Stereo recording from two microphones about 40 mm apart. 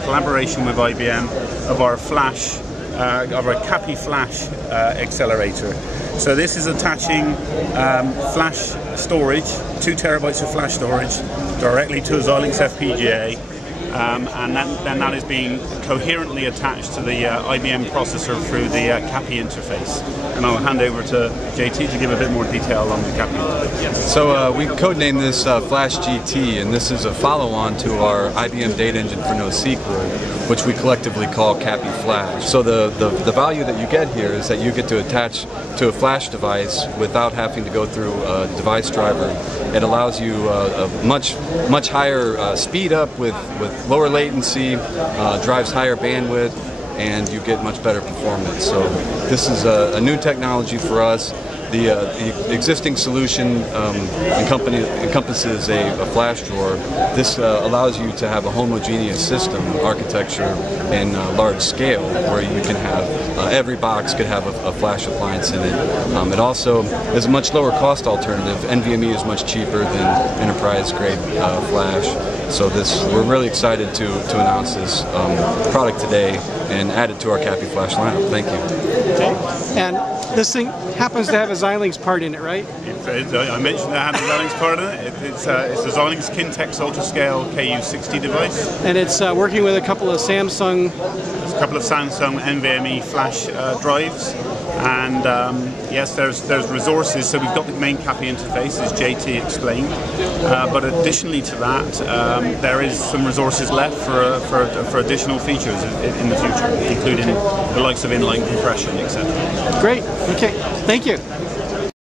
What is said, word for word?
Collaboration with I B M of our flash, uh, of our CAPI flash uh, accelerator. So this is attaching um, flash storage, two terabytes of flash storage, directly to a Xilinx F P G A, um, and then, then that is being coherently attached to the uh, I B M processor through the uh, CAPI interface. And I'll hand over to J T to give a bit more detail on the CAPI interface. Yes. So uh, we codenamed this uh, Flash G T, and this is a follow-on to our I B M data engine for NoSQL, which we collectively call CAPI Flash. So the, the, the value that you get here is that you get to attach to a flash device without having to go through a device driver. It allows you uh, a much much higher uh, speed up with, with lower latency, uh, drives higher bandwidth, and you get much better performance. So this is a, a new technology for us. The, uh, the existing solution um, encompasses a, a flash drawer. This uh, allows you to have a homogeneous system architecture in uh, large scale, where you can have uh, every box could have a, a flash appliance in it. Um, it also is a much lower cost alternative. NVMe is much cheaper than enterprise grade uh, flash. So this, we're really excited to, to announce this um, product today and add it to our CAPI Flash lineup. Thank you. Okay. And this thing happens to have a Xilinx part in it, right? It, it, I mentioned that it has a Xilinx part in it. it it's, uh, it's a Xilinx Kintex UltraScale K U sixty device. And it's uh, working with a couple of Samsung... There's a couple of Samsung NVMe flash uh, drives. And um, yes, there's there's resources. So we've got the main CAPI interface, as J T explained. Uh, but additionally to that, um, there is some resources left for uh, for, for additional features in, in the future, including the likes of inline compression, et cetera. Great. Okay. Thank you.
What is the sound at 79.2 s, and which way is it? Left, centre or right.
Speech, centre.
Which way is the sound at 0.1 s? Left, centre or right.
Centre.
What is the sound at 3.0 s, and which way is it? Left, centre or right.
A man's voice, right.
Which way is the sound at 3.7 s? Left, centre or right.
Right.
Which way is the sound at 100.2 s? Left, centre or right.
Centre.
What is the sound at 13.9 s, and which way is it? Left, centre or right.
A man's voice, centre.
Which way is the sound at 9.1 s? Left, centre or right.
Right.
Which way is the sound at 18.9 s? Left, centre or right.
Centre.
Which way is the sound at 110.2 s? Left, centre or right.
Centre.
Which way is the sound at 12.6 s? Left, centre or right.
Right.